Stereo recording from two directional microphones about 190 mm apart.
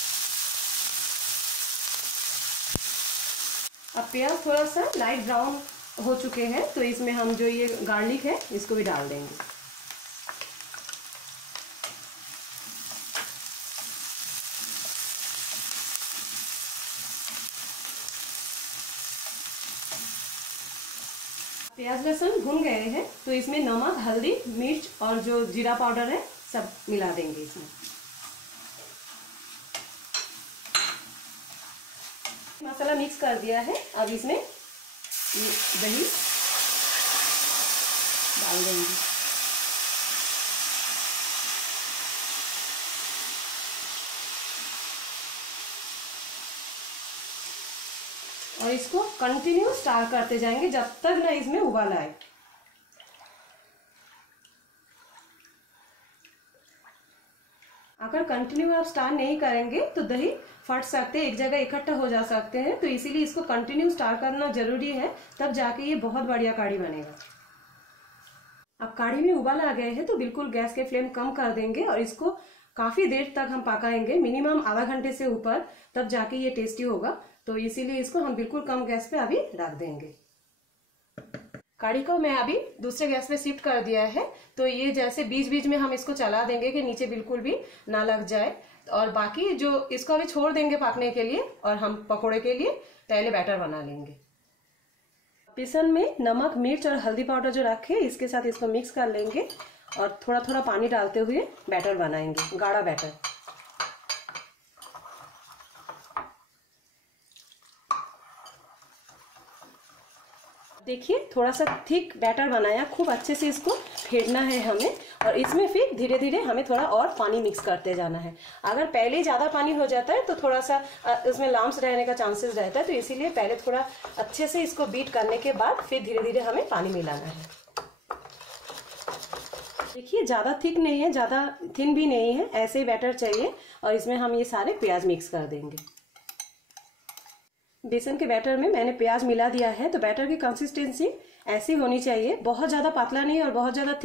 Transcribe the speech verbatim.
अब प्याज थोड़ा सा लाइट ब्राउन हो चुके हैं तो इसमें हम जो ये गार्लिक है इसको भी डाल देंगे। प्याज लहसुन भुन गए हैं तो इसमें नमक, हल्दी, मिर्च और जो जीरा पाउडर है सब मिला देंगे इसमें। मसाला मिक्स कर दिया है, अब इसमें दही डाल देंगे। और इसको कंटिन्यू स्टार करते जाएंगे जब तक ना इसमें उबाल आए। अगर कंटिन्यू आप स्टार नहीं करेंगे तो दही फट सकते हैं, एक जगह इकट्ठा हो जा सकते हैं, तो इसीलिए इसको कंटिन्यू स्टार करना जरूरी है, तब जाके ये बहुत बढ़िया कढ़ी बनेगा। अब कढ़ी में उबाल आ गए हैं तो बिल्कुल गैस के फ्लेम कम कर देंगे और इसको काफी देर तक हम पकाएंगे, मिनिमम आधा घंटे से ऊपर, तब जाके ये टेस्टी होगा। तो इसीलिए इसको हम बिल्कुल कम गैस पे अभी रख देंगे। कढ़ी को मैं अभी दूसरे गैस पे शिफ्ट कर दिया है, तो ये जैसे बीच बीच में हम इसको चला देंगे कि नीचे बिल्कुल भी ना लग जाए, और बाकी जो इसको अभी छोड़ देंगे पकने के लिए और हम पकोड़े के लिए पहले बैटर बना लेंगे। बेसन में नमक, मिर्च और हल्दी पाउडर जो रखे इसके साथ इसको मिक्स कर लेंगे और थोड़ा थोड़ा पानी डालते हुए बैटर बनाएंगे, गाढ़ा बैटर। देखिए थोड़ा सा थिक बैटर बनाया, खूब अच्छे से इसको फेंटना है हमें, और इसमें फिर धीरे धीरे हमें थोड़ा और पानी मिक्स करते जाना है। अगर पहले ज़्यादा पानी हो जाता है तो थोड़ा सा उसमें लम्स रहने का चांसेस रहता है, तो इसीलिए पहले थोड़ा अच्छे से इसको बीट करने के बाद फिर धीरे धीरे हमें पानी मिलाना है। देखिए ज़्यादा थिक नहीं है, ज़्यादा थिन भी नहीं है, ऐसे ही बैटर चाहिए। और इसमें हम ये सारे प्याज मिक्स कर देंगे। बेसन के बैटर में मैंने प्याज मिला दिया है, तो बैटर की कंसिस्टेंसी ऐसी होनी चाहिए, बहुत ज़्यादा पतला नहीं और बहुत ज़्यादा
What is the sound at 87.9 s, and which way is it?
Speech, 55° left (ahead or behind).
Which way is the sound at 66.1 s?
50° left (ahead or behind).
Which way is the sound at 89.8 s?
45° left (ahead or behind).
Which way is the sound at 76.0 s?
45° left (ahead or behind).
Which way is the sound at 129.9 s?
35° left (ahead or behind).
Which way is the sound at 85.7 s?
45° left (ahead or behind).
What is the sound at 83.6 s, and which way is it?
A woman's voice, 45° left (ahead or behind).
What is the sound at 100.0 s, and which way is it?
A woman's voice, 45° left (ahead or behind).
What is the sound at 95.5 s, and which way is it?
A woman's voice, 45° left (ahead or behind).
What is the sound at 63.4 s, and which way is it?
A woman's voice, 45° left (ahead or behind).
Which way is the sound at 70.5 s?
45° left (ahead or behind).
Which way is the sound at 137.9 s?
40° left (ahead or behind).